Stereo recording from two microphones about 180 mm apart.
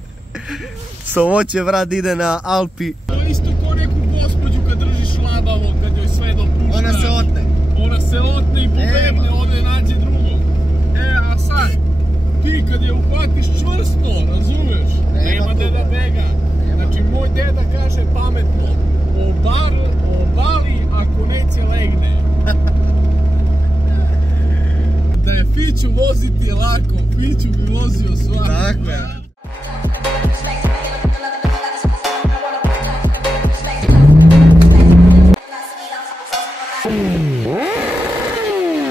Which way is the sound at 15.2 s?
45° right (ahead or behind).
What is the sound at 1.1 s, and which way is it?
Speech, 5° right (ahead or behind).